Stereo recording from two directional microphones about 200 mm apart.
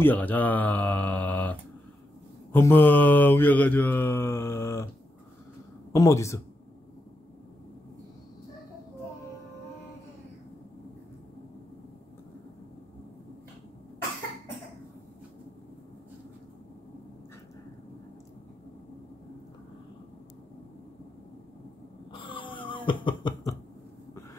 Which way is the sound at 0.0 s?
10° left (ahead or behind).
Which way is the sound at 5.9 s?
15° left (ahead or behind).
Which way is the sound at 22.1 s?
25° left (ahead or behind).